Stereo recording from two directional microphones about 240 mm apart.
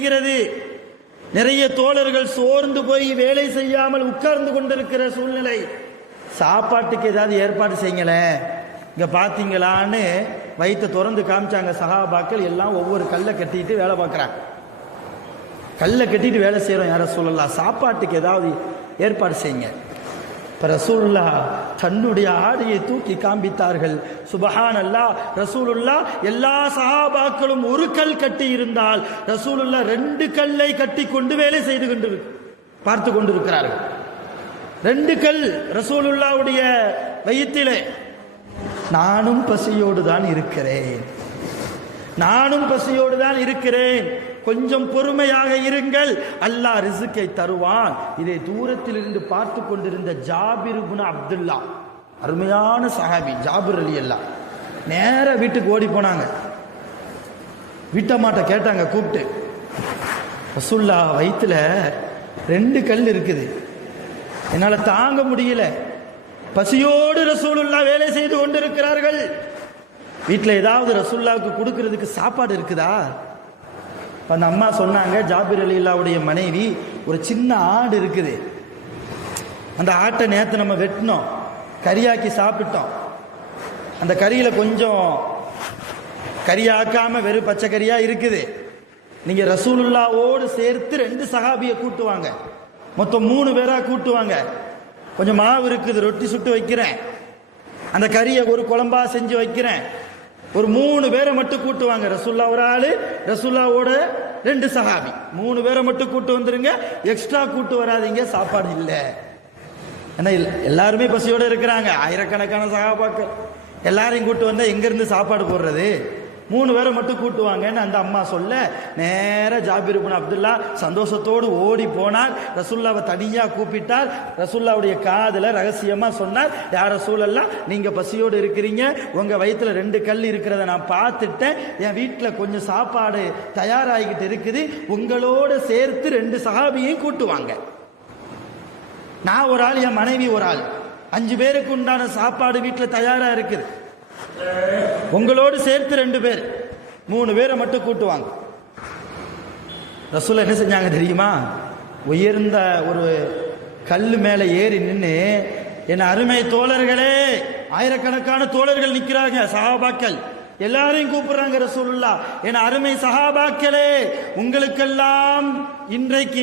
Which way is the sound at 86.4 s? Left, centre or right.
Right.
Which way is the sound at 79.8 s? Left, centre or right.
Right.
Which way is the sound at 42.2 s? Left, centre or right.
Right.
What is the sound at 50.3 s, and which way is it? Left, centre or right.
A man's voice, right.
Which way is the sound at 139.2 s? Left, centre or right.
Right.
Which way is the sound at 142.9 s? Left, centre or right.
Right.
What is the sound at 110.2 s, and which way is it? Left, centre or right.
A man's voice, right.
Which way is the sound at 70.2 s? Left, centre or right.
Right.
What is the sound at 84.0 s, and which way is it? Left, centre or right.
A man's voice, right.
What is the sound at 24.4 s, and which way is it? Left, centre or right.
A man's voice, right.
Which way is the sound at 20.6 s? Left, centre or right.
Right.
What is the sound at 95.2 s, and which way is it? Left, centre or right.
A man's voice, right.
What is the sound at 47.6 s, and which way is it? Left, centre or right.
A man's voice, right.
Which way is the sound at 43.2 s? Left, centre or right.
Right.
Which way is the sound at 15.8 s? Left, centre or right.
Right.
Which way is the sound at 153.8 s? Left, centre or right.
Right.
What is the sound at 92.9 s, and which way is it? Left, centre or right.
A man's voice, right.